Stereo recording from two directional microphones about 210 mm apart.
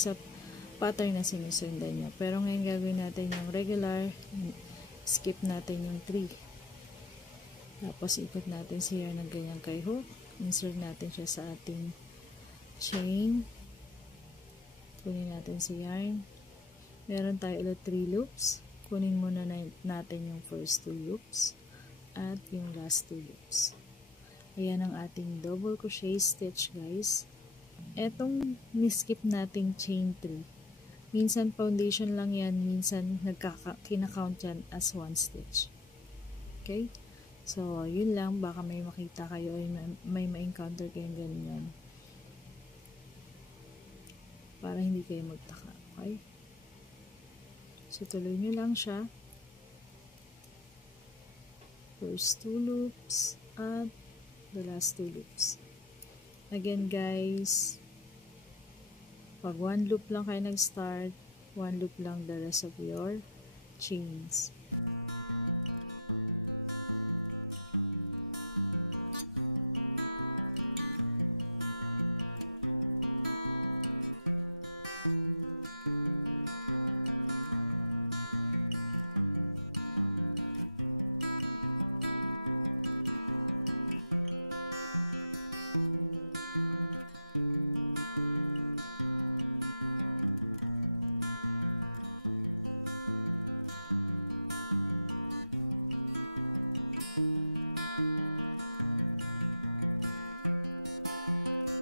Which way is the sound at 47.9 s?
15° left (ahead or behind).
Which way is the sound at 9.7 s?
15° left (ahead or behind).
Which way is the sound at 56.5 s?
10° left (ahead or behind).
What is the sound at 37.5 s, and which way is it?
Speech, 15° left (ahead or behind).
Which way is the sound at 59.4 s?
15° left (ahead or behind).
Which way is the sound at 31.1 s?
15° left (ahead or behind).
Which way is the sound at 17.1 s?
15° left (ahead or behind).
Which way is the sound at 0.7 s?
15° left (ahead or behind).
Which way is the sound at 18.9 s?
20° left (ahead or behind).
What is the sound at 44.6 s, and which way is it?
Speech, 15° left (ahead or behind).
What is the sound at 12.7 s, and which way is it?
Speech, 15° left (ahead or behind).